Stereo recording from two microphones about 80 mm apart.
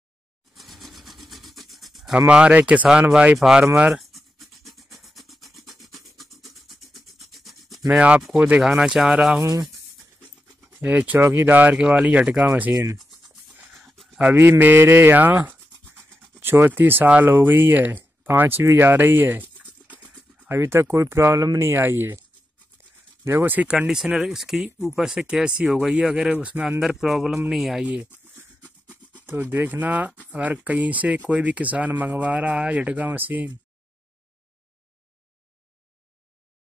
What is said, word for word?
हमारे किसान भाई फार्मर मैं आपको दिखाना चाह रहा हूँ ये चौकीदार के वाली झटका मशीन। अभी मेरे यहाँ चौथी साल हो गई है, पाँचवीं जा रही है, अभी तक कोई प्रॉब्लम नहीं आई है। देखो इसकी कंडीशनर इसकी ऊपर से कैसी हो गई है, अगर उसमें अंदर प्रॉब्लम नहीं आई है तो देखना। अगर कहीं से कोई भी किसान मंगवा रहा है झटका मशीन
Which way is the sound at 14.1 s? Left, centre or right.
Right.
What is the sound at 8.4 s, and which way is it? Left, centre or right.
Speech, right.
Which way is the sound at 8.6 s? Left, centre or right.
Centre.